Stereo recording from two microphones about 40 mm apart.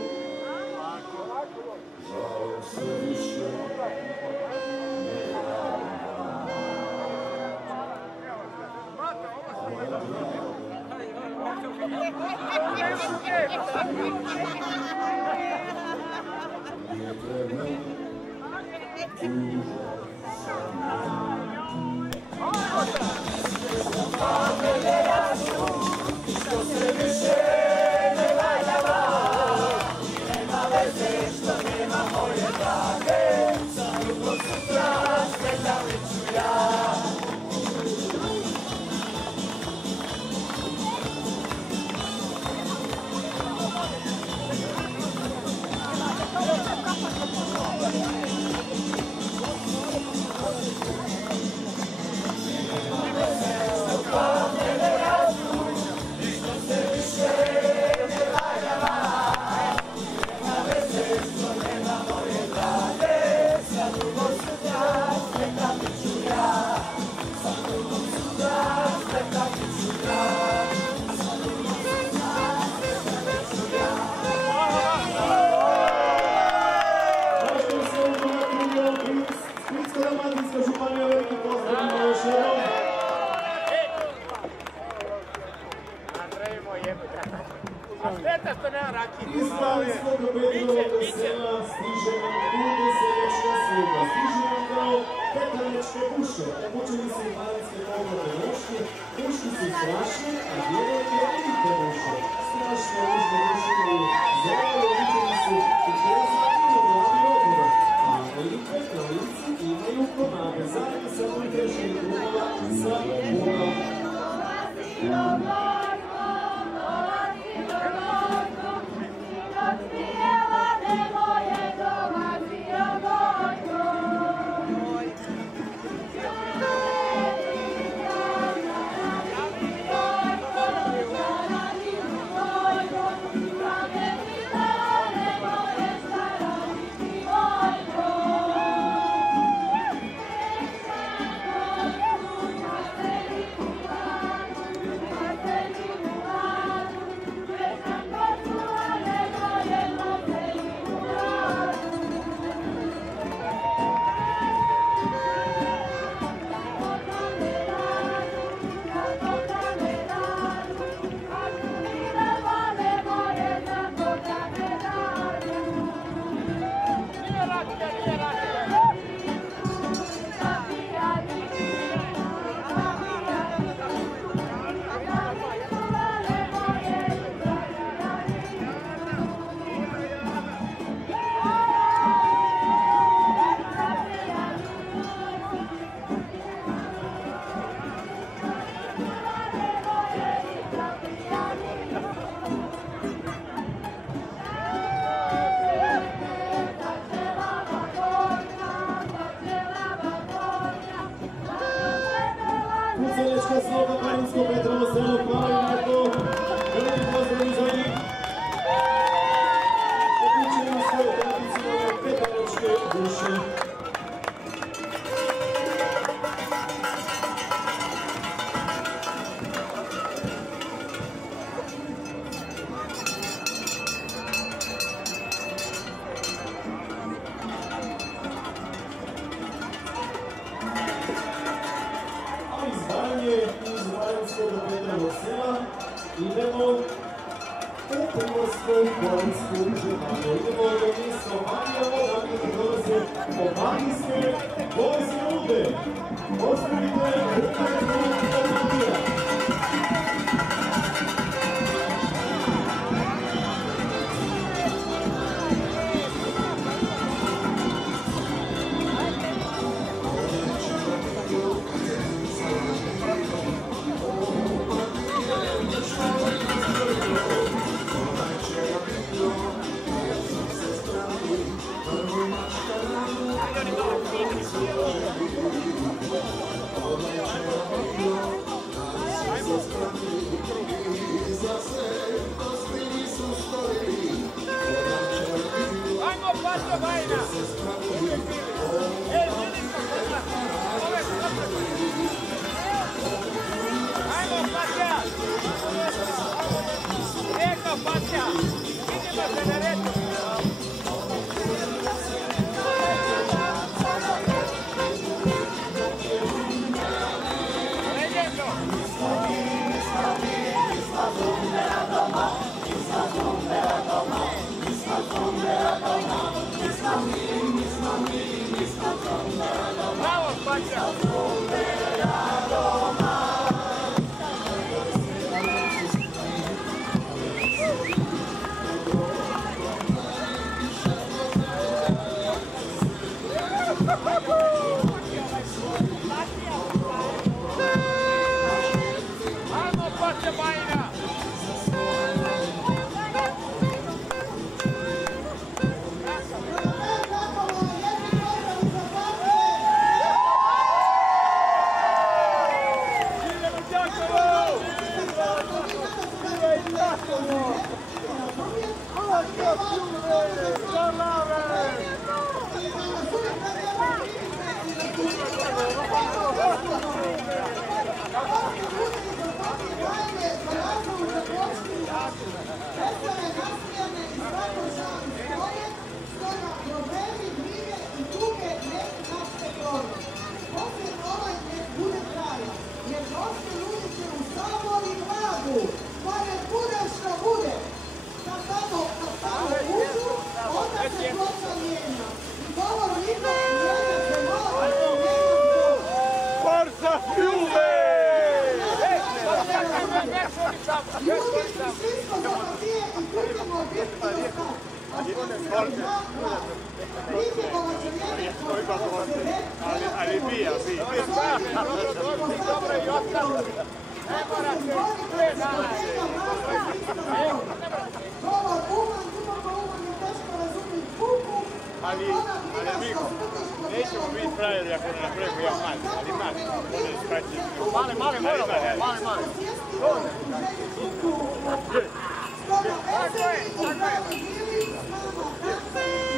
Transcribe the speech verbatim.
Idemo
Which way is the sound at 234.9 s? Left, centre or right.
Centre.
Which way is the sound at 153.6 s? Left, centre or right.
Centre.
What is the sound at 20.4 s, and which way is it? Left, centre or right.
Music, centre.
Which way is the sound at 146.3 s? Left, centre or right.
Centre.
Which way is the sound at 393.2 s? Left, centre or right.
Right.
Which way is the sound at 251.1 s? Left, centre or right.
Centre.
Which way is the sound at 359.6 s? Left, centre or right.
Centre.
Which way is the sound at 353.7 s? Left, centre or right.
Centre.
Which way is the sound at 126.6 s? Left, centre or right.
Centre.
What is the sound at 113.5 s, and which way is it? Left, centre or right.
Music, centre.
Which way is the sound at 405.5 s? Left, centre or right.
Centre.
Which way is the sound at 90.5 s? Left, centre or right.
Right.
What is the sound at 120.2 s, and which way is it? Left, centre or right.
Music, centre.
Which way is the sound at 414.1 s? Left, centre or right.
Centre.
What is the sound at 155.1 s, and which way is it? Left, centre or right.
Music, right.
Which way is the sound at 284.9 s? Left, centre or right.
Centre.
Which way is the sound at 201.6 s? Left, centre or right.
Right.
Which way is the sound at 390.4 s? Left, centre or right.
Centre.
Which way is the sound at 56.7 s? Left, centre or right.
Centre.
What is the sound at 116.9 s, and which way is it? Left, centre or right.
Music, centre.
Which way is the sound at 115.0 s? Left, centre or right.
Centre.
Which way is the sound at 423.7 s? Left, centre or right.
Centre.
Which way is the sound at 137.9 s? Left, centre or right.
Centre.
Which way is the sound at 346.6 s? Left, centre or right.
Centre.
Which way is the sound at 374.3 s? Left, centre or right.
Centre.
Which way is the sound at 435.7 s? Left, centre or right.
Right.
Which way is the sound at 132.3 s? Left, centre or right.
Centre.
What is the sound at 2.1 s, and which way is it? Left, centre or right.
Music, centre.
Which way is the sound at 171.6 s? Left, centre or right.
Right.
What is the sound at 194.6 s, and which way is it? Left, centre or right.
Music, centre.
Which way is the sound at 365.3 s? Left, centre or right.
Centre.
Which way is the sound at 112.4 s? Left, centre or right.
Centre.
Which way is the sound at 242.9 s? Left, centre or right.
Centre.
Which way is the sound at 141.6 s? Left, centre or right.
Centre.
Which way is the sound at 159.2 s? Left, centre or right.
Centre.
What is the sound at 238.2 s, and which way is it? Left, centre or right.
Speech, centre.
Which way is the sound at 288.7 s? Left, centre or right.
Centre.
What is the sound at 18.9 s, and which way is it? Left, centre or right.
Chatter, centre.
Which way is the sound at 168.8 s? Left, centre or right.
Centre.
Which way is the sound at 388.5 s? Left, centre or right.
Centre.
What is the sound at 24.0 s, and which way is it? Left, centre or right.
Music, centre.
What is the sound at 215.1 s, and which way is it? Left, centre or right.
Music, centre.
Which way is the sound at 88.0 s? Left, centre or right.
Centre.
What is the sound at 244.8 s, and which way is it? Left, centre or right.
Speech, centre.